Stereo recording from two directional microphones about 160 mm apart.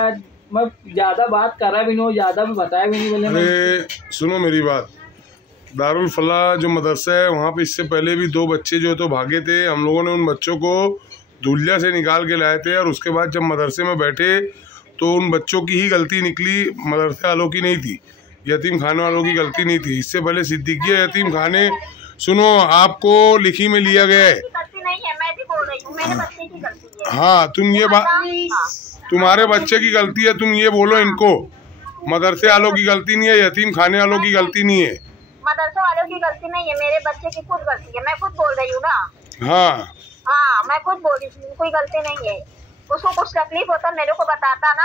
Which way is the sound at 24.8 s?
10° left (ahead or behind).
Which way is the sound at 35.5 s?
5° right (ahead or behind).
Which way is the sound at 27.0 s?
25° left (ahead or behind).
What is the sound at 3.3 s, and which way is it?
A man's voice, 25° left (ahead or behind).